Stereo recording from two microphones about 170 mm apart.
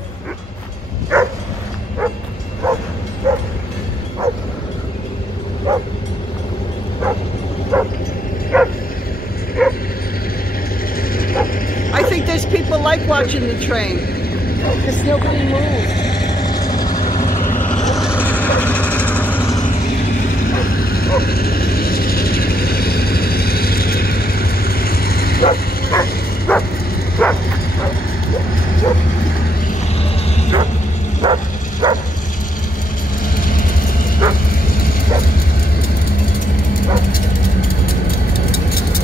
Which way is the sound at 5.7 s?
20° right (ahead or behind).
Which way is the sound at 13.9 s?
65° left (ahead or behind).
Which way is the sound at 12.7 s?
5° left (ahead or behind).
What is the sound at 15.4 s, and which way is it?
Vehicle, 65° left (ahead or behind).